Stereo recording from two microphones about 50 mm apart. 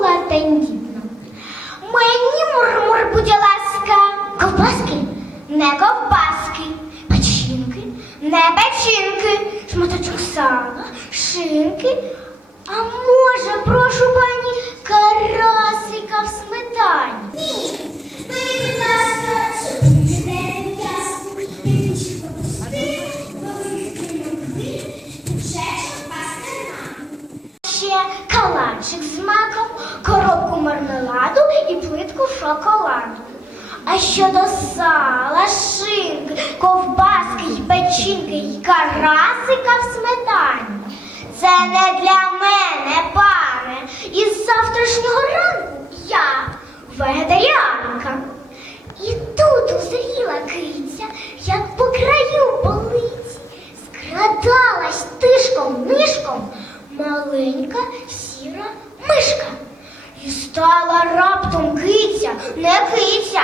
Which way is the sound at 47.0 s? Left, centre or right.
Centre.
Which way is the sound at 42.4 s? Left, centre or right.
Right.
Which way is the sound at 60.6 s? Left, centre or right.
Right.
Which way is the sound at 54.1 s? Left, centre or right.
Right.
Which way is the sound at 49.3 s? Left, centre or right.
Right.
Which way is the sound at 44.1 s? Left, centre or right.
Right.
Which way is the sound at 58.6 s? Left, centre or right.
Right.